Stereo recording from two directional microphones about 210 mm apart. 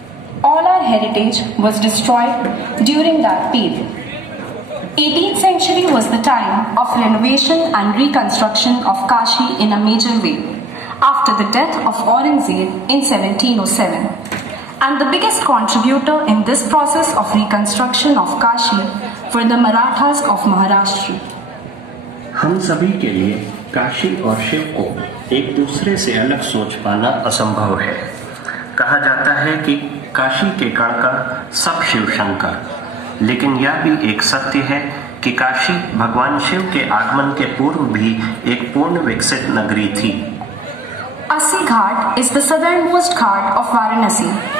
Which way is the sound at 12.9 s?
10° right (ahead or behind).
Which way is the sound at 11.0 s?
10° right (ahead or behind).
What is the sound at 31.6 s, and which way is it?
A man's voice, centre (ahead or behind).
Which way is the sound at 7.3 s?
15° right (ahead or behind).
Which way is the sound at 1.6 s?
20° right (ahead or behind).